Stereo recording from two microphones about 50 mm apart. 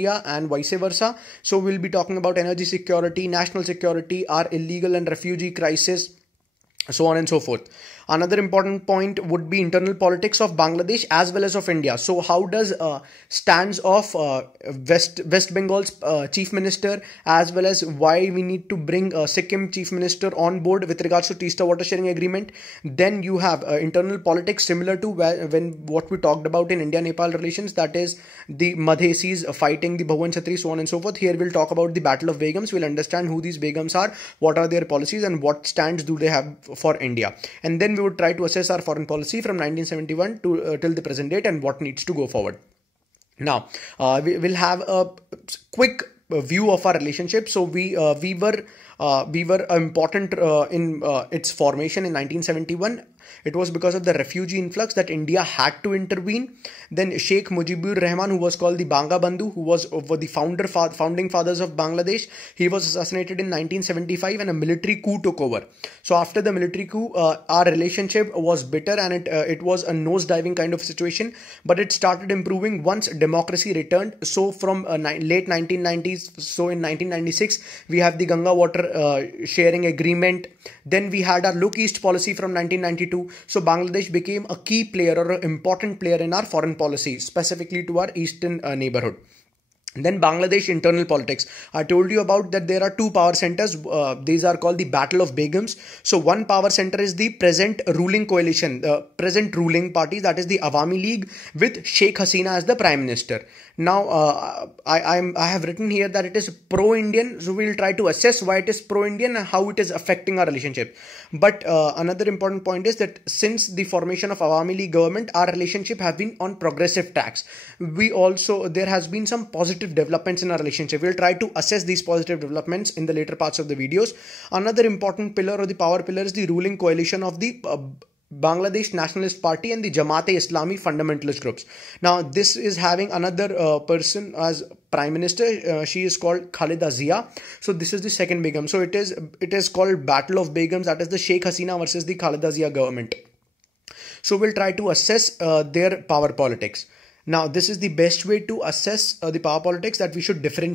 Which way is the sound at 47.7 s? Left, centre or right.
Right.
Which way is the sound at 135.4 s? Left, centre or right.
Centre.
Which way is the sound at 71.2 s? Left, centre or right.
Centre.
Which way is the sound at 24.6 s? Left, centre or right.
Right.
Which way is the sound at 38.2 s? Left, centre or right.
Right.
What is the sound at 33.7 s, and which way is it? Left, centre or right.
Speech, right.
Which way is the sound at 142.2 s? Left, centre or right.
Right.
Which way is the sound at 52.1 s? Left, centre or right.
Right.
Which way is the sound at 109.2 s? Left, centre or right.
Right.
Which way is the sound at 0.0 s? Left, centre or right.
Right.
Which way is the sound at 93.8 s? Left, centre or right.
Right.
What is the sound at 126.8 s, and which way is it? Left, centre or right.
Speech, centre.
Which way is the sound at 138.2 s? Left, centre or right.
Right.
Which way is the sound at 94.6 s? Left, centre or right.
Right.